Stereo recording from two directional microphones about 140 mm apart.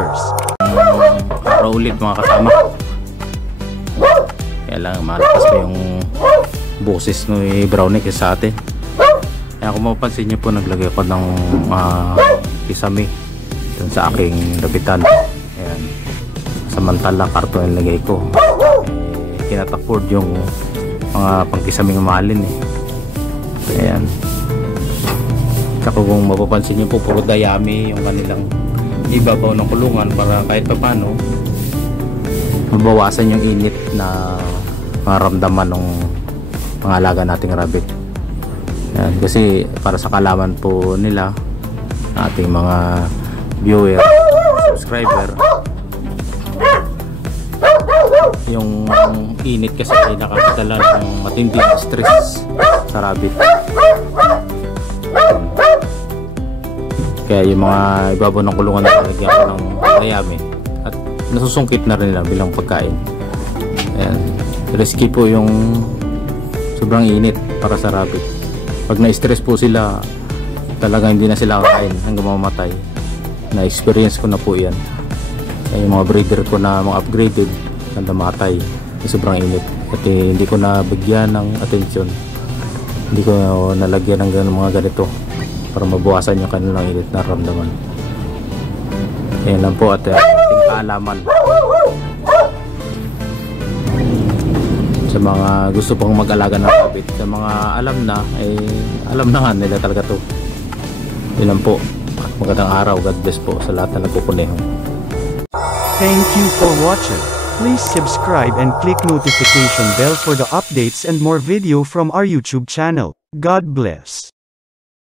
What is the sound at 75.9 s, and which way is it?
Speech, 25° left (ahead or behind).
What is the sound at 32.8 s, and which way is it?
Speech, 25° left (ahead or behind).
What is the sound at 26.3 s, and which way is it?
Speech, 40° left (ahead or behind).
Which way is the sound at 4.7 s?
10° left (ahead or behind).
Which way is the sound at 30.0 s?
70° left (ahead or behind).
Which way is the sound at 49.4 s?
45° left (ahead or behind).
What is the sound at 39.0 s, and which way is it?
Speech, 25° left (ahead or behind).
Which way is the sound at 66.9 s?
30° left (ahead or behind).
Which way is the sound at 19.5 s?
15° left (ahead or behind).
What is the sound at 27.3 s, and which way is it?
Speech, 60° left (ahead or behind).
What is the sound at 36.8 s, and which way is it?
Speech, 25° left (ahead or behind).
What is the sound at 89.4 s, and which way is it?
Speech, 15° left (ahead or behind).